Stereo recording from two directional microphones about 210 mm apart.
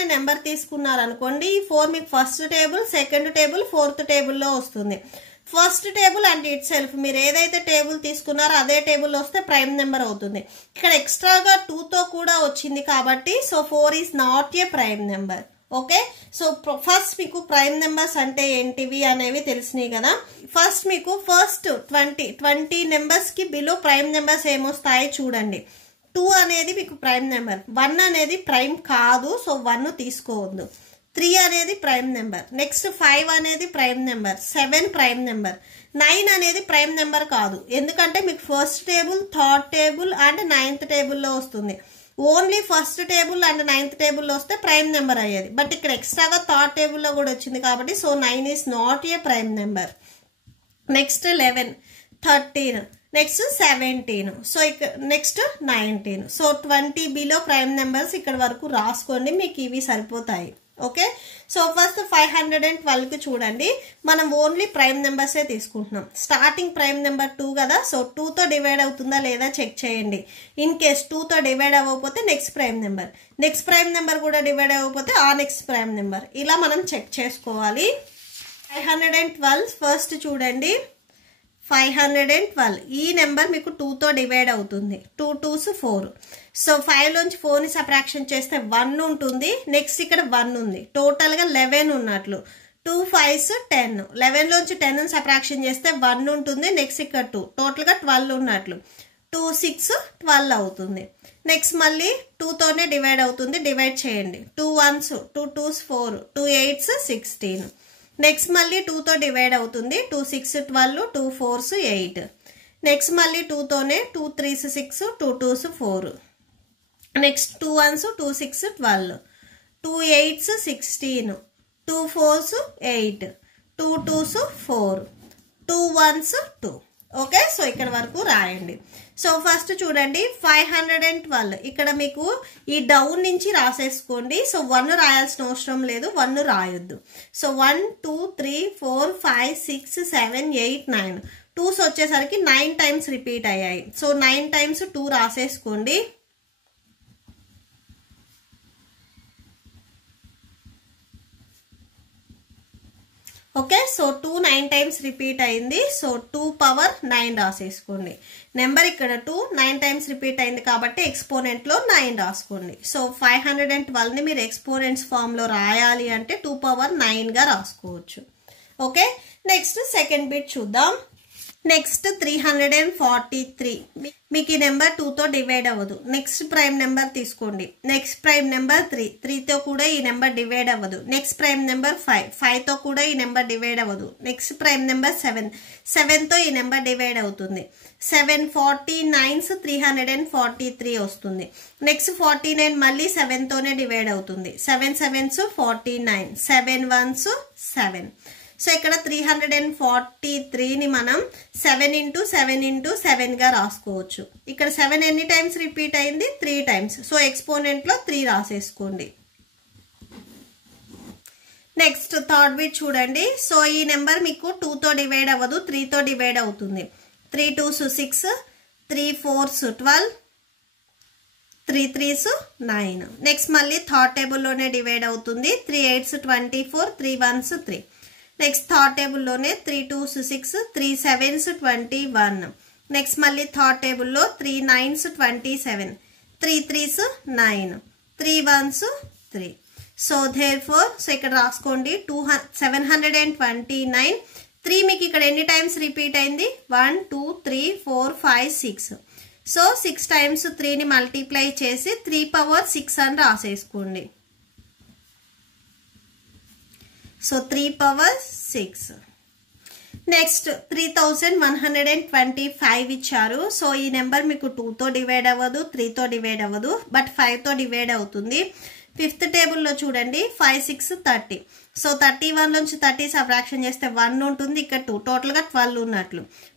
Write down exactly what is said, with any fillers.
Number తీసుకున్నారనుకోండి, ఈ four మీకు first table, second table, fourth టేబుల్లో వస్తుంది. First table and it self మీరు ఏదైతే టేబుల్ తీసుకున్నారో అదే టేబుల్ వస్తే ప్రైమ్ నెంబర్ అవుతుంది. ఇక్కడ ఎక్స్ట్రాగా టూతో కూడా వచ్చింది కాబట్టి so four is not a prime number. Okay, so first మీకు ప్రైమ్ నెంబర్స్ అంటే ఏంటివి అనేవి తెలిసినాయి కదా. ఫస్ట్ మీకు ఫస్ట్ ట్వంటీ ట్వంటీ నెంబర్స్ కి బిలో ప్రైమ్ నెంబర్స్ ఏమొస్తాయి చూడండి. టూ అనేది మీకు ప్రైమ్ నెంబర్, వన్ అనేది ప్రైమ్ కాదు సో వన్ తీసుకోవద్దు. త్రీ అనేది ప్రైమ్ నెంబర్, నెక్స్ట్ ఫైవ్ అనేది prime number, seven prime number, nine అనేది ప్రైమ్ నెంబర్ కాదు ఎందుకంటే మీకు first table, third table and ninth టేబుల్లో వస్తుంది. Only first table and ninth టేబుల్లో వస్తే ప్రైమ్ నెంబర్ అయ్యేది. బట్ ఇక్కడ ఎక్స్ట్రాగా థర్డ్ టేబుల్లో కూడా వచ్చింది కాబట్టి so nine is not a prime number. Next eleven, thirteen, next seventeen, so ఇక్కడ next nineteen. So twenty below prime numbers ఇక్కడ వరకు రాసుకోండి, మీకు ఇవి సరిపోతాయి. Okay, so first five hundred and twelve కి చూడండి, మనం ఓన్లీ ప్రైమ్ నెంబర్సే తీసుకుంటున్నాం. స్టార్టింగ్ ప్రైమ్ నెంబర్ టూ కదా, సో టూతో డివైడ్ అవుతుందా లేదా చెక్ చేయండి. ఇన్ కేస్ టూతో డివైడ్ అవ్వకపోతే next prime number, next prime number కూడా డివైడ్ అవ్వకపోతే ఆ నెక్స్ట్ ప్రైమ్ నెంబర్, ఇలా మనం చెక్ చేసుకోవాలి. Five hundred and twelve first చూడండి, ఫైవ్ హండ్రెడ్ అండ్ ట్వెల్వ్ ఈ నెంబర్ మీకు టూతో డివైడ్ అవుతుంది. Two twos four, so five లోంచి ఫోర్ ని సబ్ట్రాక్షన్ చేస్తే వన్ ఉంటుంది. నెక్స్ట్ ఇక్కడ వన్ ఉంది, టోటల్ గా లెవెన్ ఉన్నట్లు. టూ ఫైవ్స్ టెన్, లెవెన్ లోంచి టెన్ ని సబ్ట్రాక్షన్ చేస్తే వన్ ఉంటుంది. నెక్స్ట్ ఇక్కడ టూ, టోటల్ గా ట్వెల్వ్ ఉన్నట్లు. టూ సిక్స్ ట్వెల్వ్ అవుతుంది. నెక్స్ట్ మళ్ళీ టూతోనే డివైడ్ అవుతుంది, డివైడ్ చేయండి. Two ones, two twos four, two eights sixteen. Next మళ్ళీ టూతో డివైడ్ అవుతుంది. Two six twelve, two fours eight. Next మళ్ళీ టూతోనే two threes six, two twos four. Next two ones, two six twelve, two eights sixteen, two fours eight, two twos four, two ones two. Okay, so ఇక్కడ వరకు రాయండి. So first చూడండి five hundred and twelve ఇక్కడ మీకు ఈ down నుంచి రాసేసుకోండి. So one రాయాల్సిన అవసరం లేదు, one రాయొద్దు. So one two three four five six seven eight nine, twos వచ్చేసరికి నైన్ టైమ్స్ రిపీట్ అయ్యాయి. So nine times two రాసేసుకోండి. Okay, so two nine times repeat అయింది. So two power nine రాసేసుకోండి. Number ఇక్కడ two nine times repeat అయింది కాబట్టి exponent లో nine రాసుకోండి. So five hundred and twelve ని మీరు ఎక్స్పోనెంట్స్ ఫామ్ లో రాయాలి అంటే టూ పవర్ నైన్ గా రాసుకోవచ్చు. ఓకే, నెక్స్ట్ సెకండ్ బిట్ చూద్దాం. Next three hundred and forty three మీకు ఈ నెంబర్ టూతో డివైడ్ అవ్వదు. నెక్స్ట్ ప్రైమ్ నెంబర్ తీసుకోండి. నెక్స్ట్ ప్రైమ్ నెంబర్ త్రీ, త్రీతో కూడా ఈ నెంబర్ డివైడ్ అవ్వదు. Next prime number five, five తో కూడా ఈ నెంబర్ డివైడ్ అవ్వదు. Next prime number seven, seven తో ఈ నెంబర్ డివైడ్ అవుతుంది. Seven forty nines three hundred and forty three వస్తుంది. నెక్స్ట్ ఫార్టీ నైన్ మళ్ళీ సెవెన్ తోనే డివైడ్ అవుతుంది. Seven sevens forty nine, seven once seven. So ఇక్కడ త్రీ హండ్రెడ్ అండ్ ఫార్టీ త్రీని మనం seven into seven into seven గా రాసుకోవచ్చు. ఇక్కడ సెవెన్ ఎన్ని టైమ్స్ రిపీట్ అయింది? Three times. సో ఎక్స్పోనెంట్ లో త్రీ రాసేసుకోండి. నెక్స్ట్ థర్డ్ బిట్ చూడండి. సో ఈ నెంబర్ మీకు టూతో డివైడ్ అవ్వదు, త్రీతో డివైడ్ అవుతుంది. Three twos six, three force twelve, three threes nine. Next మళ్ళీ థర్డ్ టేబుల్లోనే డివైడ్ అవుతుంది. Three eights twenty four, three ones three. Next third టేబుల్లోనే three twos six, three sevens twenty one. Next మళ్ళీ third టేబుల్లో three nines twenty seven, three threes nine, three ones three. So there four so ఇక్కడ రాసుకోండి two seven hundred and twenty nine. Three మీకు ఇక్కడ ఎన్ని times repeat అయింది? One two three four five six. So six times త్రీని multiply చేసి three power six అని రాసేసుకోండి. So three power six. Next three thousand one hundred and twenty five ఇచ్చారు. So ఈ number మీకు టూతో డివైడ్ అవ్వదు, త్రీతో డివైడ్ అవ్వదు, బట్ ఫైవ్తో డివైడ్ అవుతుంది. ఫిఫ్త్ టేబుల్లో చూడండి five six thirty. So thirty one నుంచి థర్టీ సబ్ట్రాక్షన్ చేస్తే వన్ ఉంటుంది, ఇక్కడ టూ, టోటల్గా ట్వెల్వ్ ఉన్నట్లు.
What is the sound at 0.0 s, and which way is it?
A woman's voice, 30° left (ahead or behind).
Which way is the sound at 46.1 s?
35° left (ahead or behind).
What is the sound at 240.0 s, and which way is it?
A woman's voice, 50° left (ahead or behind).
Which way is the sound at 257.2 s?
50° left (ahead or behind).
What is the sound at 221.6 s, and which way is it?
A woman's voice, 45° left (ahead or behind).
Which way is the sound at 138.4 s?
40° left (ahead or behind).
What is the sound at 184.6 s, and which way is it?
A woman's voice, 50° left (ahead or behind).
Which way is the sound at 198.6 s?
50° left (ahead or behind).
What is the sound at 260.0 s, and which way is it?
A woman's voice, 45° left (ahead or behind).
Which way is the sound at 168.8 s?
30° left (ahead or behind).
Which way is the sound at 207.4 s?
45° left (ahead or behind).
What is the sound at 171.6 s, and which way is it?
A woman's voice, 50° left (ahead or behind).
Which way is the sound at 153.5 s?
35° left (ahead or behind).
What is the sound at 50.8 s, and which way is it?
A woman's voice, 35° left (ahead or behind).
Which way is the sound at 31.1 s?
35° left (ahead or behind).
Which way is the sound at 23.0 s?
30° left (ahead or behind).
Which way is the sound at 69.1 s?
35° left (ahead or behind).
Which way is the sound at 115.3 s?
45° left (ahead or behind).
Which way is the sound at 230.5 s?
45° left (ahead or behind).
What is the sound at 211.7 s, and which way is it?
A woman's voice, 40° left (ahead or behind).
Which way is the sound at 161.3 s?
40° left (ahead or behind).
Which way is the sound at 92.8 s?
45° left (ahead or behind).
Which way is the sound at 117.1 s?
40° left (ahead or behind).